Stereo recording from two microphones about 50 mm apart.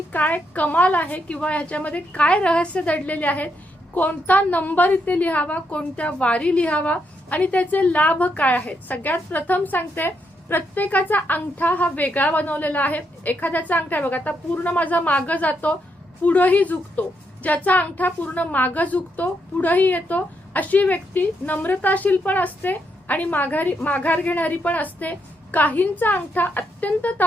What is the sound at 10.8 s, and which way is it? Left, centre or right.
A woman's voice, left.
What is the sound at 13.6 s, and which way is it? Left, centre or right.
A woman's voice, left.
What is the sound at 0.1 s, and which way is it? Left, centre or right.
A woman's voice, left.